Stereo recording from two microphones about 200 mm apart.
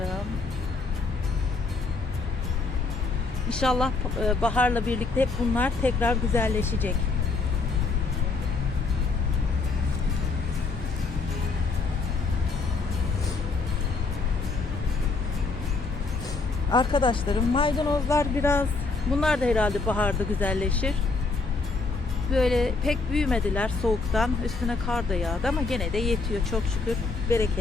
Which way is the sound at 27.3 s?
15° left (ahead or behind).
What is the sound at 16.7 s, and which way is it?
Speech, 25° left (ahead or behind).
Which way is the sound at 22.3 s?
Centre (ahead or behind).